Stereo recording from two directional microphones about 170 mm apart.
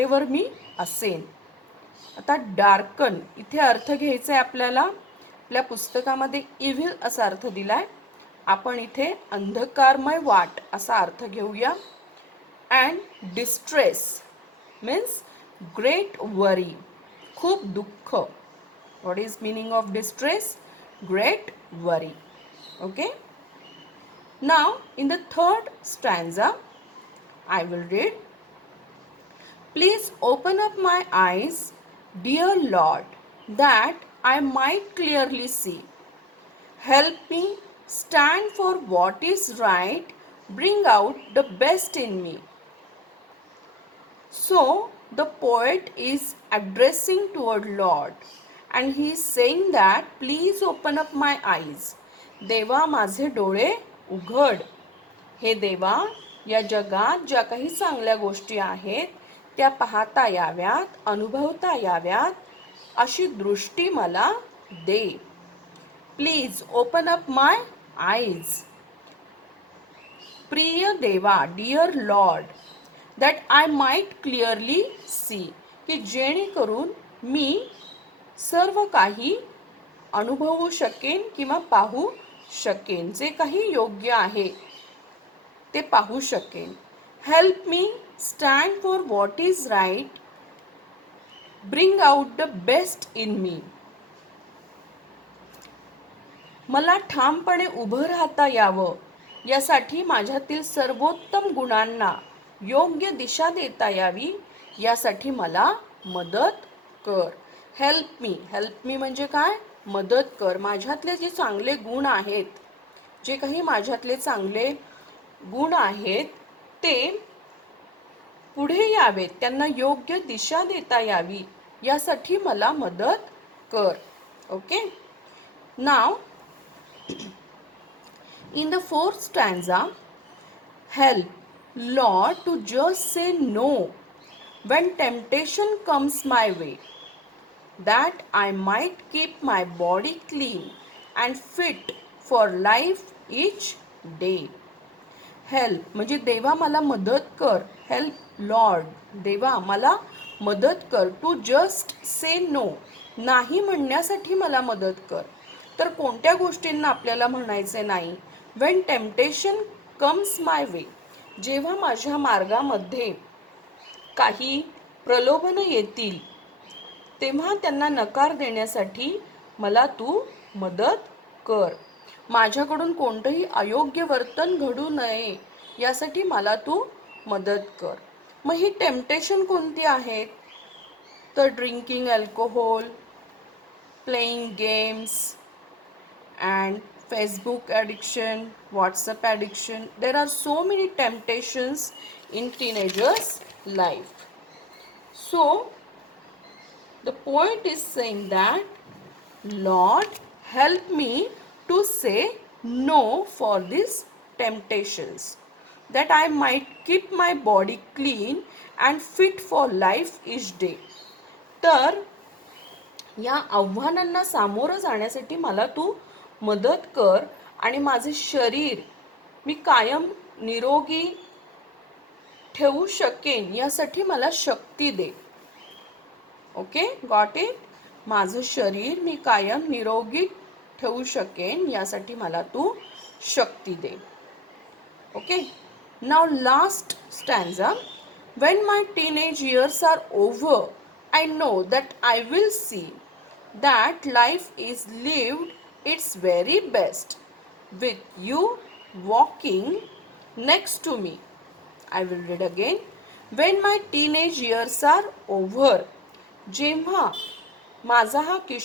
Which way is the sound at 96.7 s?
15° left (ahead or behind).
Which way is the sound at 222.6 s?
15° left (ahead or behind).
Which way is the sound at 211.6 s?
20° left (ahead or behind).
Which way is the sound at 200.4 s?
15° left (ahead or behind).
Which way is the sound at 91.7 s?
15° left (ahead or behind).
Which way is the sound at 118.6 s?
15° left (ahead or behind).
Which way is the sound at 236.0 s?
15° left (ahead or behind).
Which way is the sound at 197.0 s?
30° left (ahead or behind).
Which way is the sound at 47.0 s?
15° left (ahead or behind).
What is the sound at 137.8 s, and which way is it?
A woman's voice, 15° left (ahead or behind).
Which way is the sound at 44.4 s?
15° left (ahead or behind).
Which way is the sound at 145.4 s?
15° left (ahead or behind).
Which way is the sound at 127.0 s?
15° left (ahead or behind).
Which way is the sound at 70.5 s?
10° left (ahead or behind).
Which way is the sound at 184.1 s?
15° left (ahead or behind).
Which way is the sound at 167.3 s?
15° left (ahead or behind).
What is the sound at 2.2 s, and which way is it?
A woman's voice, 15° left (ahead or behind).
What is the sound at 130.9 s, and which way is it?
A woman's voice, 15° left (ahead or behind).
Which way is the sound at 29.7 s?
15° left (ahead or behind).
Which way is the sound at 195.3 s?
30° left (ahead or behind).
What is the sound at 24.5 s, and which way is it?
A woman's voice, 15° left (ahead or behind).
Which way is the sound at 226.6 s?
15° left (ahead or behind).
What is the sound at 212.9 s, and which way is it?
A woman's voice, 15° left (ahead or behind).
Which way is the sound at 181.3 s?
15° left (ahead or behind).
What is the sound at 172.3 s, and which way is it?
A woman's voice, 10° left (ahead or behind).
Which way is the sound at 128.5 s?
15° left (ahead or behind).